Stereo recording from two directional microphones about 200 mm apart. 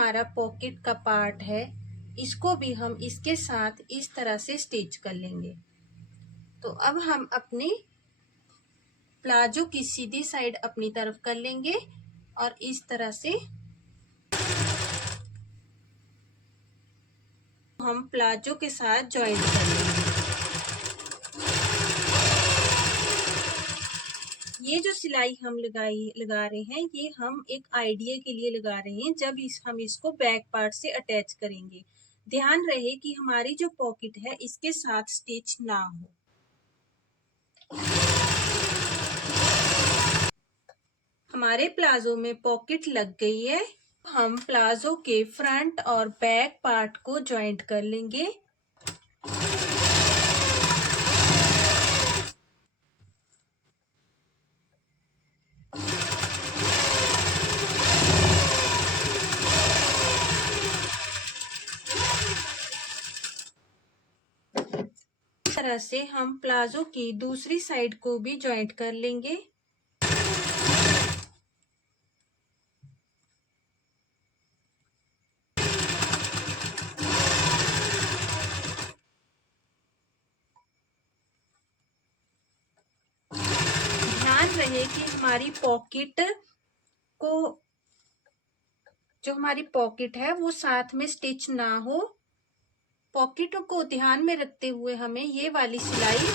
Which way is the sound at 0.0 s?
40° right (ahead or behind).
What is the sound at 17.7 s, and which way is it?
A woman's voice, 40° right (ahead or behind).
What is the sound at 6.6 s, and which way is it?
A woman's voice, 40° right (ahead or behind).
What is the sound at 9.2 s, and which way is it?
A woman's voice, 45° right (ahead or behind).